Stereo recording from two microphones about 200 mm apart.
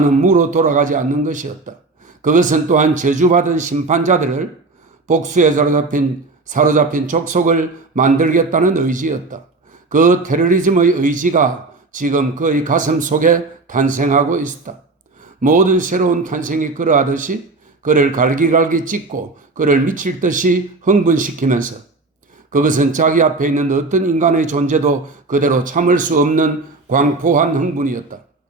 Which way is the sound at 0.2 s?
40° right (ahead or behind).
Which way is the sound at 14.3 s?
40° right (ahead or behind).